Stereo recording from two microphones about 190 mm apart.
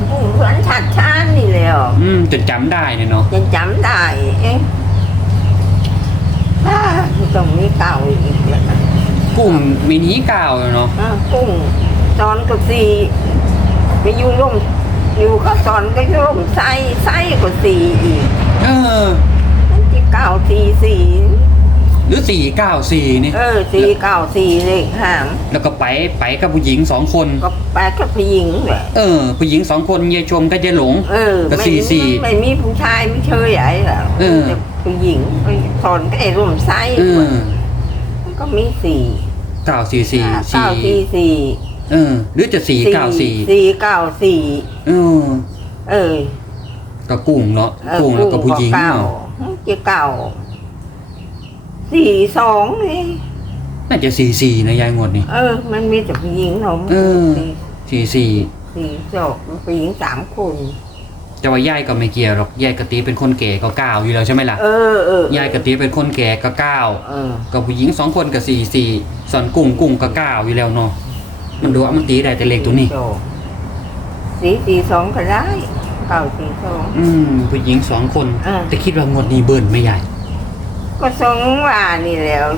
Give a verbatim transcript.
ผู้คนชัดช้านนี่เลยอ่ะอืมจนจำได้เนี่ยเนาะจนจำได้เองถ้าตรงนี้เก่าอีกแล้วกุ้งมินิเก่าเนาะกุ้งตอนก็สี่ไปอยู่ร่มอยู่ก็ตอนก็ร่มไส้ไส้ก็สี่อีกเออมันที่เก้าสี่สี่หรือสี่เก้าสี่นี่เออสี่เก้าสี่เลขห้ามแล้วก็ไปไปกับผู้หญิงสองคนก็ไปกับผู้หญิงแหละเออผู้หญิงสองคนยายชมก็จะหลงเออก็สี่สี่ไม่มีผู้ชายไม่เชยใหญ่หรอกเออผู้หญิงไปตอนก็ไอ้ร่มไส้มันก็มีสี่เก้าสี่สี่เก้าสี่สี่เออหรือจะสี่เก้าสี่สี่เก้าสี่เออเออก็กุ้งเนาะกุ้งแล้วก็ผู้หญิงเนาะจะเก่าสี่สองนี่น่าจะสี่สี่นะยายงวดนี่เออมันมีแต่ผู้หญิงเนาะเออสี่สี่สี่สองผู้หญิงสามคนแต่ว่ายายก็ไม่เกี่ยวหรอกยายกะตีเป็นคนแก่ก็เก้าอยู่แล้วใช่ไหมล่ะเออเออยายกะตีเป็นคนแก่ก็เก้ากับผู้หญิงสองคนกับสี่สี่ส่วนกุ้งกุ้งก็เก้าอยู่แล้วเนาะมันดูว่ามันตีได้แต่เล็กตัวนี้สี่สี่สองก็ได้เก้าสี่สองอืมผู้หญิงสองคนแต่คิดว่างวดนี้เบิ้ลไม่ใหญ่ก็สองว่านี่แล้ว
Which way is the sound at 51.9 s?
Centre (ahead or behind).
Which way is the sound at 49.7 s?
Centre (ahead or behind).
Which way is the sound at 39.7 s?
55° left (ahead or behind).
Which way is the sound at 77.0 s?
60° left (ahead or behind).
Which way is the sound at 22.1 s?
55° left (ahead or behind).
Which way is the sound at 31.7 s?
50° left (ahead or behind).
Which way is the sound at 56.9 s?
50° left (ahead or behind).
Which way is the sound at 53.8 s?
55° left (ahead or behind).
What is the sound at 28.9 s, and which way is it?
Speech, 50° left (ahead or behind).